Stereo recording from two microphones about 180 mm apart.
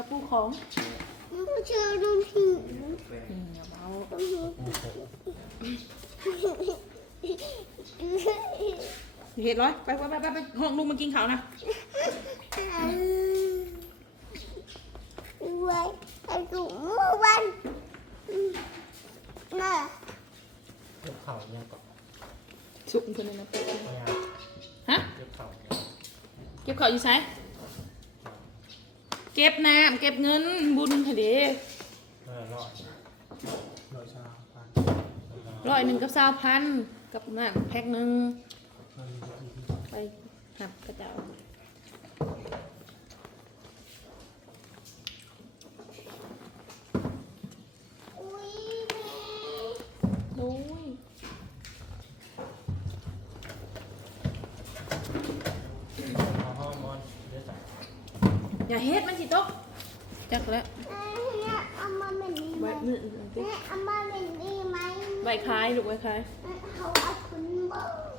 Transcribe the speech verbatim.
ผู้ของผู้เชื่อน้องผีนี่เบาเห็ดร้อยไปไปไปไปห้องลุงมากินข้าวนะไว้ไอ้ถุงมือวันน่ะยกเข่าเนี่ยก่อนสุกคนนึงนะฮะเก็บเข่าเก็บเข่าอยู่ใช่เก็บน้ำเก็บเงินบุญเถอะดิร้อยร้อยชาพันร้อยหนึ่งกับสามพันกับน้ำแพ็คหนึ่งไปหักกระเจ้าอย่าเฮ็ดมันสิตกจักแล้วเอามาเป็นดีไหมเอามาเป็นดีไหมใบคล้ายหรือใบคล้ายเขาเอาคุณบ่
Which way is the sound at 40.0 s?
40° left (ahead or behind).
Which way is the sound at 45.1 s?
25° left (ahead or behind).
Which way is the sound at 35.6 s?
40° left (ahead or behind).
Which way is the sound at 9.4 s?
55° left (ahead or behind).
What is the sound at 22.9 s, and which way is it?
Speech, 40° left (ahead or behind).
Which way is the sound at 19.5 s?
5° left (ahead or behind).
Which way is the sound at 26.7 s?
35° left (ahead or behind).